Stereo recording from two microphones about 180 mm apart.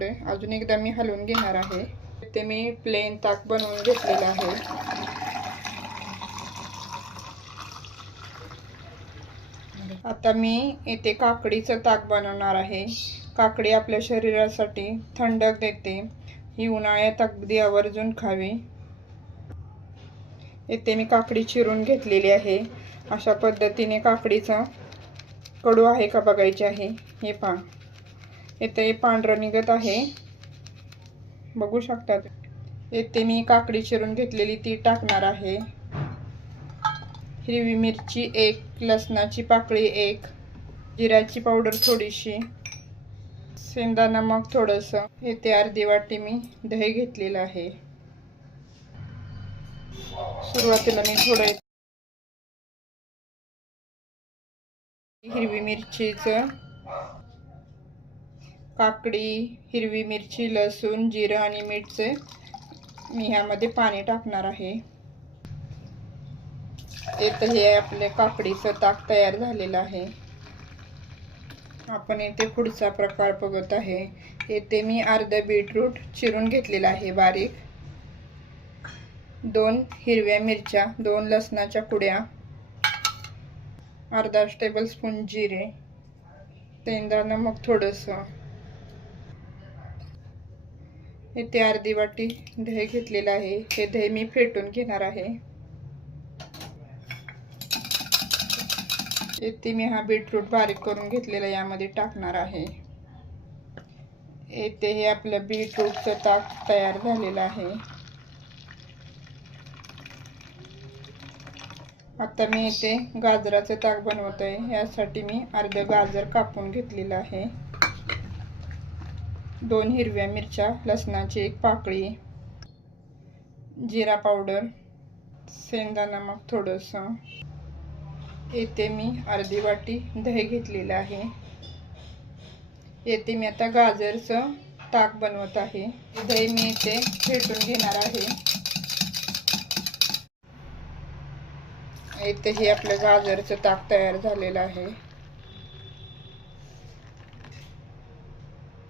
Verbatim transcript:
अजून एकदा मी हलवून घेणार आहे. ते मी प्लेन ताक बनवून घेतलेलं आहे. आता मी इथे काकडीचं ताक बनवणार आहे. काकडी आपल्या शरीरासाठी थंडक देते. ही उन्हाळ्यात अगदी आवर्जून खावी. इथे मी काकडी चिरून घेतलेली आहे. अशा पद्धतीने काकडीचा कडू आहे का बघायचे आहे. हे पहा, इथे पांढरं निघत आहे, बघू शकतात. इथे मी काकडी चिरून घेतलेली ती टाकणार आहे. हिरवी मिरची एक, लसणाची पाकळी एक, जिऱ्याची पावडर थोडीशी, सेंदा नमक थोडंसं. इथे अर्धी वाटी मी दही घेतलेलं आहे. सुरुवातीला मी थोडं हिरवी मिरचीचं, काकडी, हिरवी मिरची, लसूण, जिरं आणि मीठचे मी ह्यामध्ये पाणी टाकणार आहे. इथं हे आपले काकडीचं ताक तयार झालेलं आहे. आपण इथे पुढचा प्रकार बघत आहे. इथे मी अर्ध बीटरूट चिरून घेतलेला आहे बारीक, दोन हिरव्या मिरच्या, दोन लसणाच्या कुड्या, अर्धा टेबलस्पून जिरे, सेंदा नमक थोडंसं. इथे अर्धी वाटी दही घेतलेलं आहे. हे दही मी फेटून घेणार आहे. इथे मी हा बीटरूट बारीक करून घेतलेला यामध्ये टाकणार आहे. इथे हे आपलं बीटरूटचं ताक तयार झालेलं आहे. आता मी इथे गाजराचं ताक बनवत आहे. यासाठी मी अर्ध गाजर कापून घेतलेलं आहे. दोन हिरव्या मिरच्या, लसणाची एक पाकळी, जिरा पावडर, सेंदा नमक थोडंसं. येथे मी अर्धी वाटी दही घेतलेलं आहे. येथे मी आता गाजरचं ताक बनवत आहे. दही मी इथे फेटून घेणार आहे. इथे हे आपलं गाजरचं ताक तयार झालेलं आहे.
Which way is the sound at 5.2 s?
10° left (ahead or behind).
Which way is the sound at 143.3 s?
50° right (ahead or behind).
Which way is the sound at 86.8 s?
50° right (ahead or behind).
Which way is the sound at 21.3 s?
35° right (ahead or behind).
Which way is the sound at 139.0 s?
Centre (ahead or behind).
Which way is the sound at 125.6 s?
45° right (ahead or behind).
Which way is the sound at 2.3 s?
40° right (ahead or behind).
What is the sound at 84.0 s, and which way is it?
Speech, 55° right (ahead or behind).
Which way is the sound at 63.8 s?
45° right (ahead or behind).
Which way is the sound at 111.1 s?
5° left (ahead or behind).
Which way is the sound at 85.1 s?
55° right (ahead or behind).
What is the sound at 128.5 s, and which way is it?
A woman's voice, 40° right (ahead or behind).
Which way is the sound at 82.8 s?
70° right (ahead or behind).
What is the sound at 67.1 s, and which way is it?
A woman's voice, 35° right (ahead or behind).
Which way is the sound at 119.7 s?
40° right (ahead or behind).